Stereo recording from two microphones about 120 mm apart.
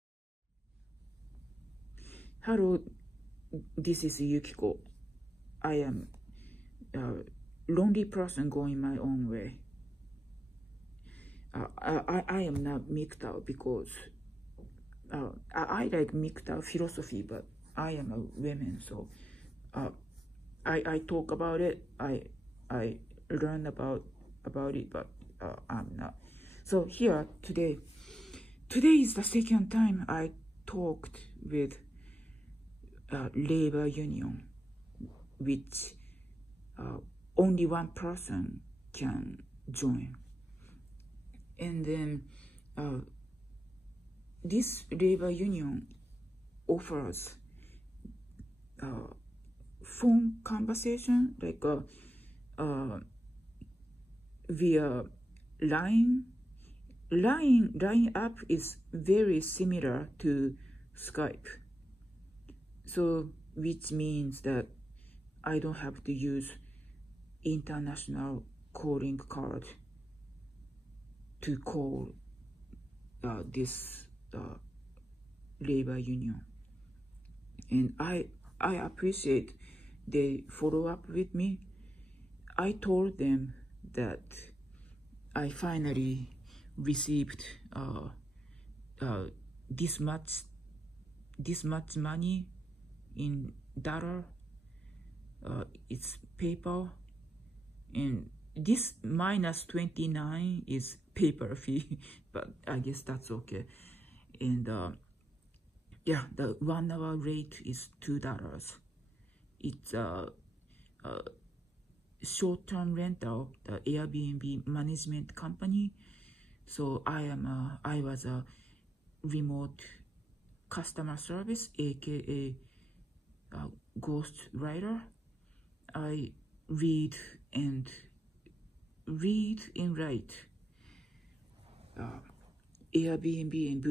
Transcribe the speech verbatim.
Hello, this is Yukiko. I am a lonely person going my own way. Uh, I, I am not M G T O W because uh, I, I like M G T O W philosophy, but I am a woman, so uh, I, I talk about it. I I learn about about it, but uh, I'm not. So here today, today is the second time I talked with uh, labor union, which uh, only one person can join. And then uh, this labor union offers uh, phone conversation, like uh, uh, via Line. Line, Line app is very similar to Skype. So, which means that I don't have to use international calling card to call uh, this uh, labor union. And I, I appreciate they follow up with me. I told them that I finally received uh, uh, this much, this much money in dollar. Uh, it's PayPal, and this minus twenty-nine is paper fee, but I guess that's okay. And uh, yeah, the one hour rate is two dollars. It's a uh, uh, short-term rental, the Airbnb management company. So I am a, I was a remote customer service, aka uh, ghost writer. I read and read and write uh, Airbnb and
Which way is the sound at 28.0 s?
5° left (ahead or behind).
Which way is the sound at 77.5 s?
15° left (ahead or behind).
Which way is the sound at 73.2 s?
15° left (ahead or behind).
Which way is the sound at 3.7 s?
15° left (ahead or behind).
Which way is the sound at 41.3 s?
15° left (ahead or behind).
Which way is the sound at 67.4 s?
15° left (ahead or behind).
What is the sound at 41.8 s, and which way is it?
Speech, 10° left (ahead or behind).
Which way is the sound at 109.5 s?
15° left (ahead or behind).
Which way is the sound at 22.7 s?
15° left (ahead or behind).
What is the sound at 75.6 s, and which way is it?
Speech, 15° left (ahead or behind).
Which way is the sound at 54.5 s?
15° left (ahead or behind).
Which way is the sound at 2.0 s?
15° left (ahead or behind).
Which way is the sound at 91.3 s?
15° left (ahead or behind).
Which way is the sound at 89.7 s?
15° left (ahead or behind).